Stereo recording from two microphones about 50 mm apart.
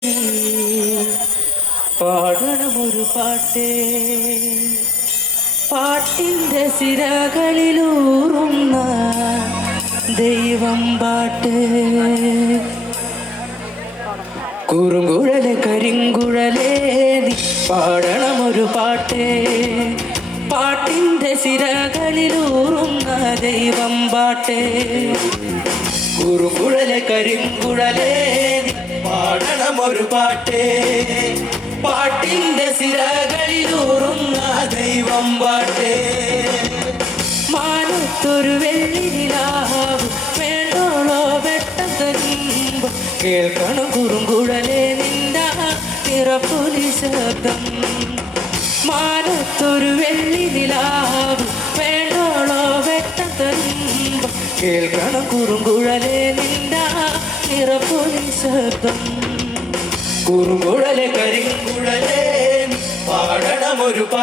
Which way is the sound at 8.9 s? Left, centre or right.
Centre.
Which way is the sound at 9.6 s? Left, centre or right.
Centre.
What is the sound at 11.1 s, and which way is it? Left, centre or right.
Music, right.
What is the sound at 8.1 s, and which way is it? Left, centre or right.
Music, centre.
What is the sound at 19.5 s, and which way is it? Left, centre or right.
Music, centre.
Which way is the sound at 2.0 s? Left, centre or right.
Centre.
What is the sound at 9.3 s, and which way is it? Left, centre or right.
Music, right.